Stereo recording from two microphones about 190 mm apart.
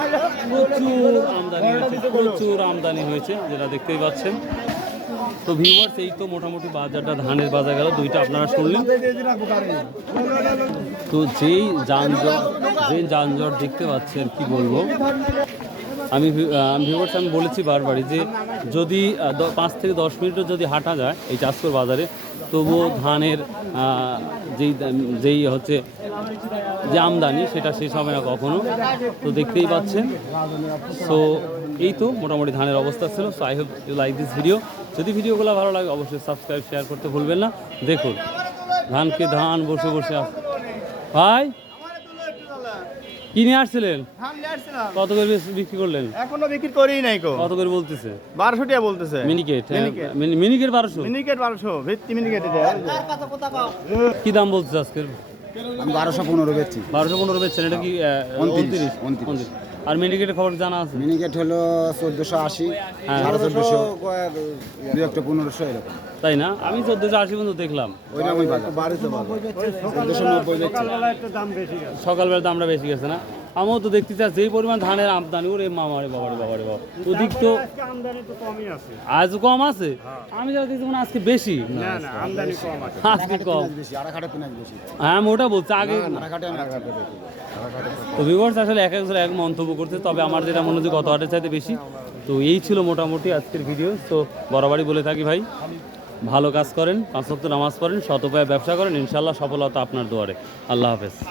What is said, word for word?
প্রচুর আমদানি হয়েছে, প্রচুর আমদানি হয়েছে যেটা দেখতেই পাচ্ছেন। তো ভিউয়ার্স, এই তো মোটামুটি বাজারটা ধানের বাজার গেল দুইটা আপনারা শুনলেন। তো যেই যানজট যে যানজট দেখতে পাচ্ছেন কি বলবো আমি ভিউয়ার্স আমি বলেছি বারবারই যে যদি পাঁচ থেকে দশ মিনিটও যদি হাঁটা যায় এই চাষকর বাজারে, তবুও ধানের যেই যেই হচ্ছে যে আমদানি সেটা শেষ হবে না কখনো। তো দেখতেই পাচ্ছেন। সো এই তো মোটামুটি ধানের অবস্থা ছিল। So I hope you like this video. যদি ভিডিওগুলো ভালো লাগে অবশ্যই সাবস্ক্রাইব শেয়ার করতে ভুলবেন না। দেখুন ধানকে ধান বসে বসে ভাই কি নিয়ে আসছিলেন? কত করে বিক্রি করলেন? এখনো বিক্রি করেই নাই। কত করে বলতেছে? বারোশো টাকা বলতেছে। মিনিকেট মিনিকেট বারোশো মিনিকেট বারোশো ভিত্তি মিনিকেট কি দাম বলতেছে আজকের? বারোশো পনেরো বেচছি। বারোশো পনেরো বেচছেন, এটা কি উনত্রিশ? উনত্রিশ। আর মিনিকেটের খবর জানা আছে? মিনিকেট হলো চোদ্দোশো আশি, সাড়ে চোদ্দোশো, দু একটা পনেরোশো এরকম, তাই না? আমি চোদ্দোশো আশি পর্যন্ত দেখলাম। সকালবেলা দামটা বেশি গেছে না? আমিও তো দেখতে চাই যেই পরিমাণ ধানের আমদানি, ওরে মামারে বাবারে বাবারে বাবা, অধিক তো আজ কম আছে। আমি যা দেখছি মানে আজকে বেশি, আজকে কম। হ্যাঁ ওটা বলছে আগে। তো ভিউয়ার্স আসলে এক একজন এক মন্তব্য করছে, তবে আমার যেটা মনে হচ্ছে গত হাটের চাইতে বেশি। তো এই ছিল মোটামুটি আজকের ভিডিও। তো বরাবরই বলে থাকি ভাই, ভালো কাজ করেন, পাঁচ ওয়াক্ত নামাজ পড়েন, শত উপায়ে ব্যবসা করেন, ইনশাল্লাহ সফলতা আপনার দুয়ারে। আল্লাহ হাফেজ।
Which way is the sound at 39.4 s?
35° right (ahead or behind).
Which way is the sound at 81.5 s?
Centre (ahead or behind).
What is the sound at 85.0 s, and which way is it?
A man's voice, 35° right (ahead or behind).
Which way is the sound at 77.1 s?
70° right (ahead or behind).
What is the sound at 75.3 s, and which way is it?
Speech, 55° right (ahead or behind).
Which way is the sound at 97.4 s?
30° right (ahead or behind).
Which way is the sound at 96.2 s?
45° right (ahead or behind).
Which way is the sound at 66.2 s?
35° right (ahead or behind).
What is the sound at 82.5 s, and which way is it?
A man's voice, 40° right (ahead or behind).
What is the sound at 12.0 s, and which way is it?
Speech, 25° right (ahead or behind).